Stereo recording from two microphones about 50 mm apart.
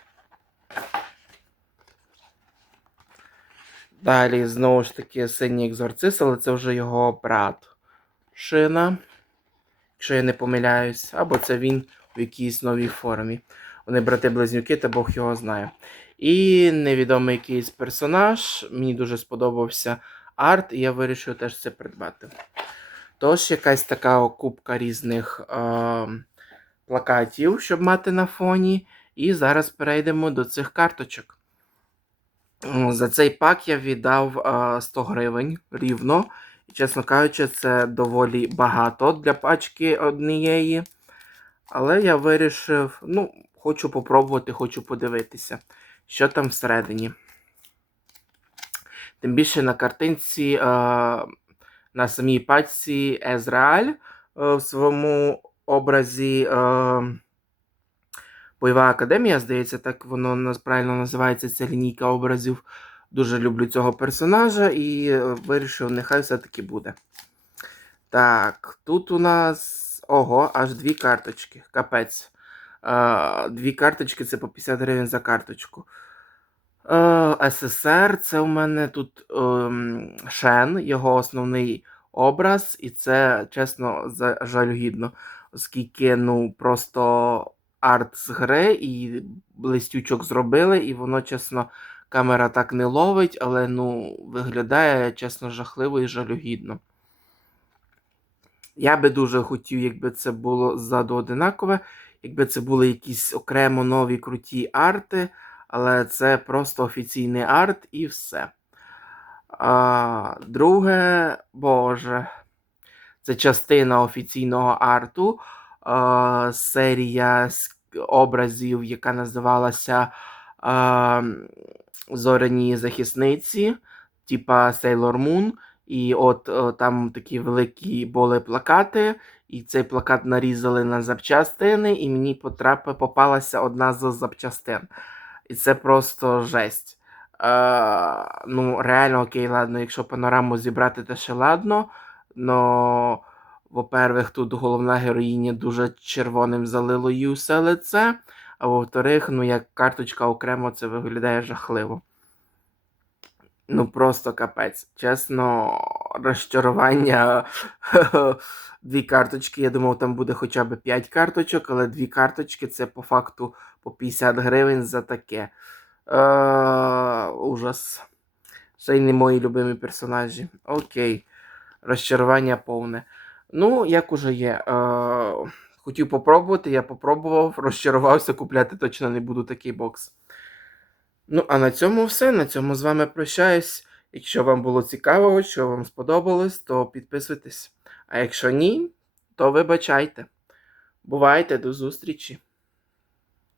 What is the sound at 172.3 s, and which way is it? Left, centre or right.
Speech, right.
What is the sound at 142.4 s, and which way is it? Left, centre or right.
Mantra, left.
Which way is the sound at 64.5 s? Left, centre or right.
Left.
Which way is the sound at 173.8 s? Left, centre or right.
Right.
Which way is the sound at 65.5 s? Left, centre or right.
Left.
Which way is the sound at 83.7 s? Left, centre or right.
Left.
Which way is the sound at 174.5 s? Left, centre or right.
Right.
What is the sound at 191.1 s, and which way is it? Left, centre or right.
Speech, right.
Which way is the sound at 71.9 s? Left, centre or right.
Left.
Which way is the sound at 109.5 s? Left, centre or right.
Left.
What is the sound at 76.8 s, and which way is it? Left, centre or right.
Speech, left.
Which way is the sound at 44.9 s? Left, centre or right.
Left.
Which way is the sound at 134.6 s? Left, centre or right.
Left.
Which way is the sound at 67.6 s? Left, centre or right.
Left.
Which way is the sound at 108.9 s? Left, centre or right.
Left.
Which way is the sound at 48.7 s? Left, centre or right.
Left.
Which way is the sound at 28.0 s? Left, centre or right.
Centre.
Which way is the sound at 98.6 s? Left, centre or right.
Left.